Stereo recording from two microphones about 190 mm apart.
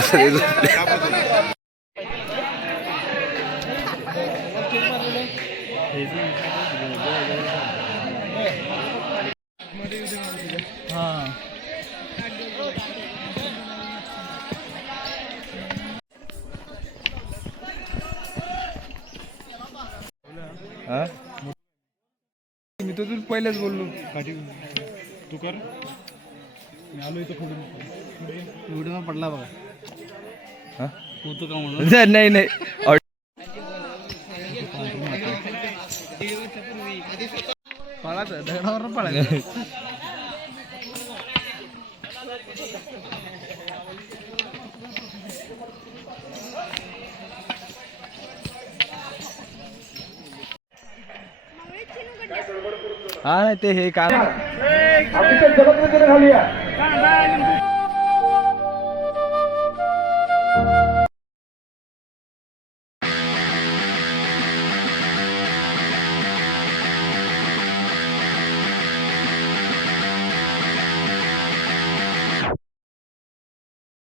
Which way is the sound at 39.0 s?
Centre (ahead or behind).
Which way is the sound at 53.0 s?
20° left (ahead or behind).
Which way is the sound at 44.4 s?
30° left (ahead or behind).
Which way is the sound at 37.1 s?
70° left (ahead or behind).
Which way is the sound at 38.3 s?
20° left (ahead or behind).